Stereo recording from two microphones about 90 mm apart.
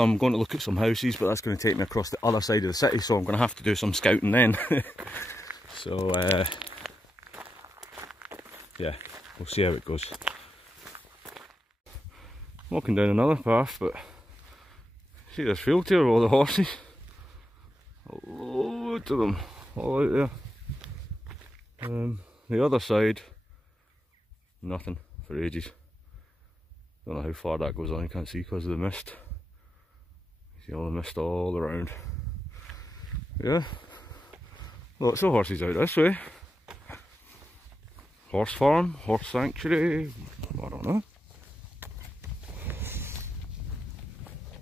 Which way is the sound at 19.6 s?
15° right (ahead or behind).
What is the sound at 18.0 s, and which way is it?
Speech, 5° right (ahead or behind).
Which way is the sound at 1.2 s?
35° left (ahead or behind).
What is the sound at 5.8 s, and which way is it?
Speech, 80° left.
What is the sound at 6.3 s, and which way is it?
Speech, 70° left (ahead or behind).